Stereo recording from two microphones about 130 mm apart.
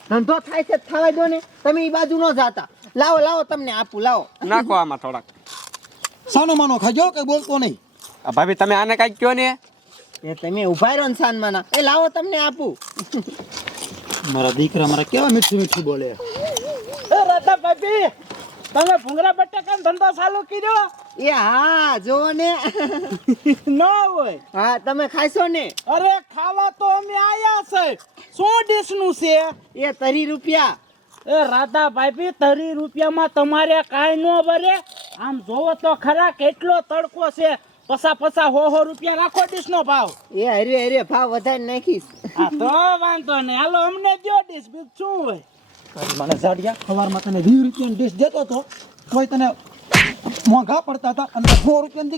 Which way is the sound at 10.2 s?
35° left (ahead or behind).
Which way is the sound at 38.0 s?
5° right (ahead or behind).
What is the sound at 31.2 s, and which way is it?
Speech, 85° right.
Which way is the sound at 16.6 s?
30° right (ahead or behind).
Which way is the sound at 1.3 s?
40° left (ahead or behind).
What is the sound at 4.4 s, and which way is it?
Speech, 5° right (ahead or behind).